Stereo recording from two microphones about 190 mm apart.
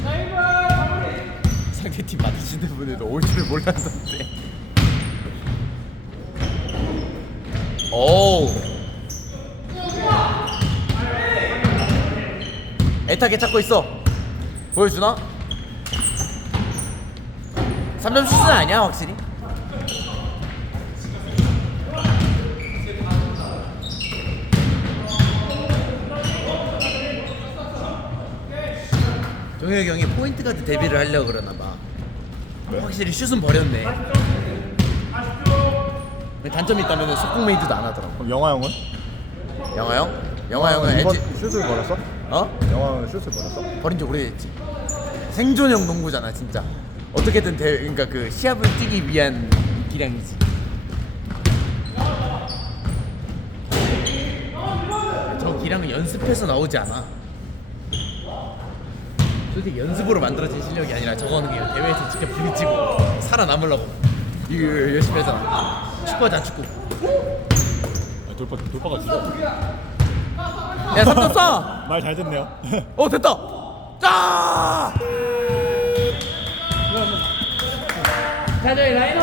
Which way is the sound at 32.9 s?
75° left (ahead or behind).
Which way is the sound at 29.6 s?
75° left (ahead or behind).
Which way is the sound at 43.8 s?
20° left (ahead or behind).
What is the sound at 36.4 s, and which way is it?
A man's voice, 45° left (ahead or behind).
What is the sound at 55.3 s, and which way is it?
Speech, 75° left (ahead or behind).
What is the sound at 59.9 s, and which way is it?
Speech, 75° left (ahead or behind).